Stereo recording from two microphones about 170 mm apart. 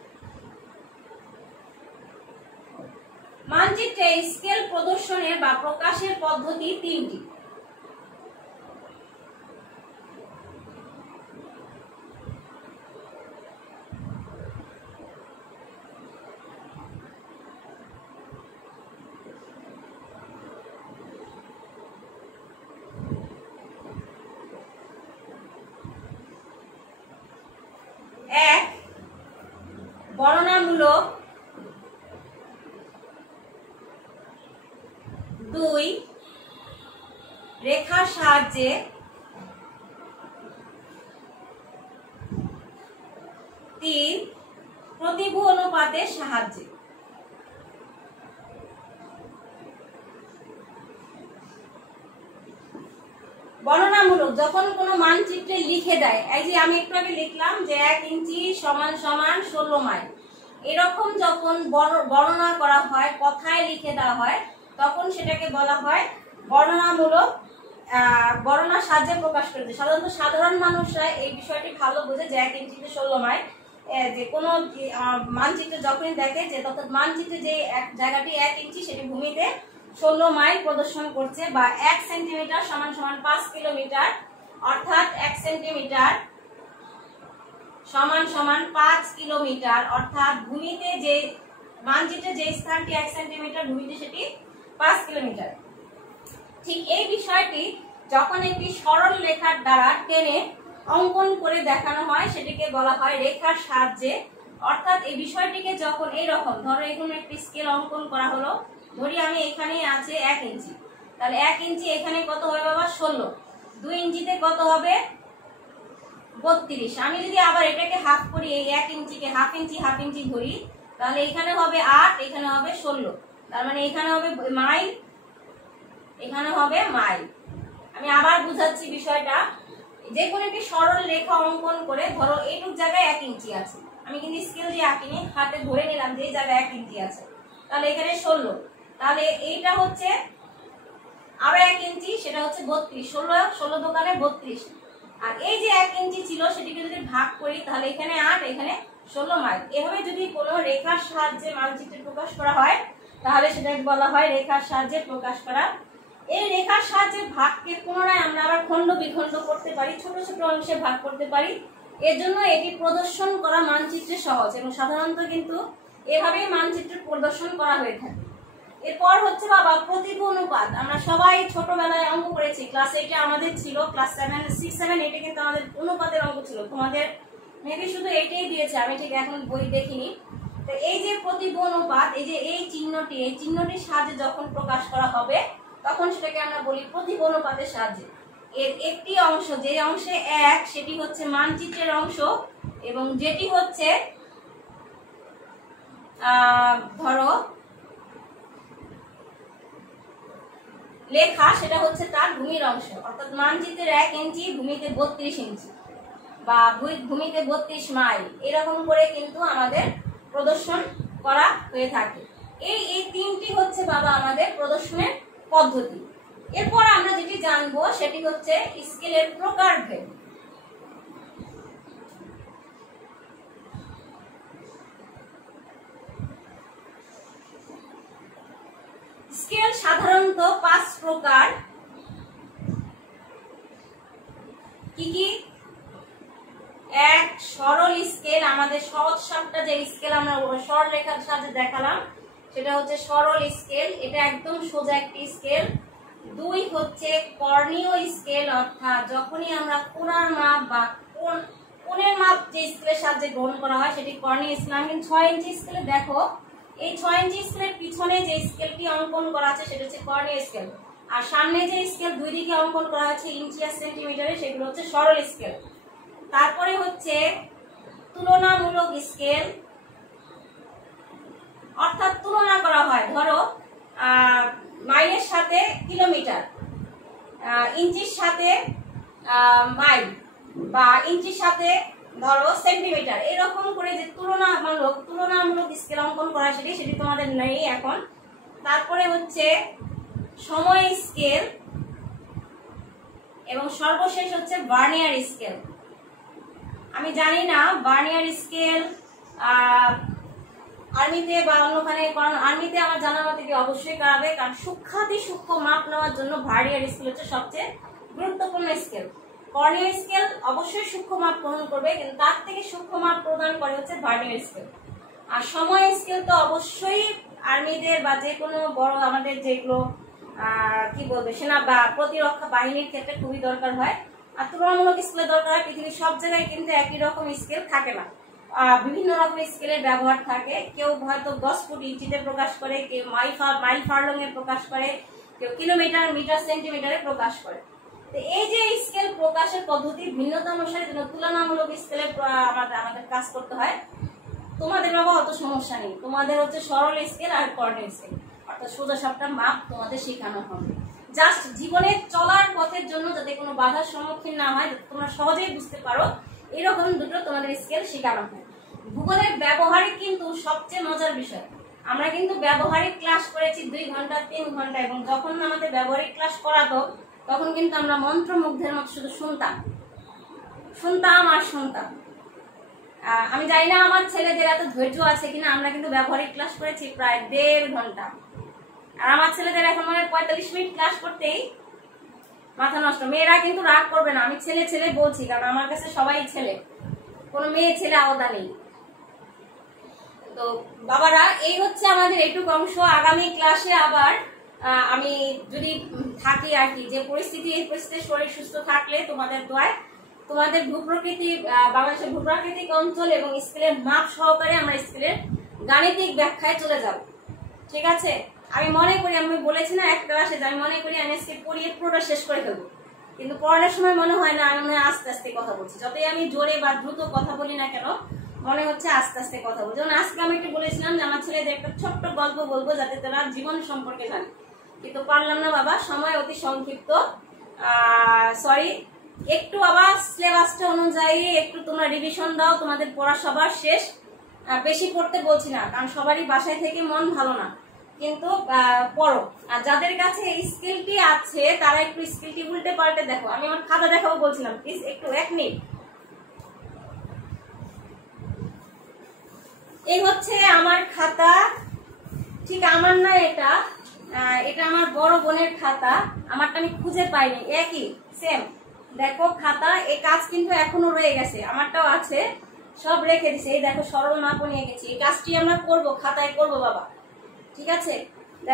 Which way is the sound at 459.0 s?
10° right (ahead or behind).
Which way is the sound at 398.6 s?
20° right (ahead or behind).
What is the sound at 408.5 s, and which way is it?
A woman's voice, 20° right (ahead or behind).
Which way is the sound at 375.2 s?
15° right (ahead or behind).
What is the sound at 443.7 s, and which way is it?
A woman's voice, 20° right (ahead or behind).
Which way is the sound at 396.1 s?
15° right (ahead or behind).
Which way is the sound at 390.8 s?
20° right (ahead or behind).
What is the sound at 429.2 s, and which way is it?
Female singing, 10° right (ahead or behind).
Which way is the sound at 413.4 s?
15° right (ahead or behind).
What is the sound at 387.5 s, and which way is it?
A woman's voice, 15° right (ahead or behind).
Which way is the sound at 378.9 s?
10° right (ahead or behind).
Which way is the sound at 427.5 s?
20° right (ahead or behind).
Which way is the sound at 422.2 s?
15° right (ahead or behind).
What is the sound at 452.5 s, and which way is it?
A woman's voice, 15° right (ahead or behind).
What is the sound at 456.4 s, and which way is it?
A woman's voice, 10° right (ahead or behind).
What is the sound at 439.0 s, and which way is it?
Female singing, 10° right (ahead or behind).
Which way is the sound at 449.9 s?
15° right (ahead or behind).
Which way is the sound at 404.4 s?
15° right (ahead or behind).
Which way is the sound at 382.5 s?
10° right (ahead or behind).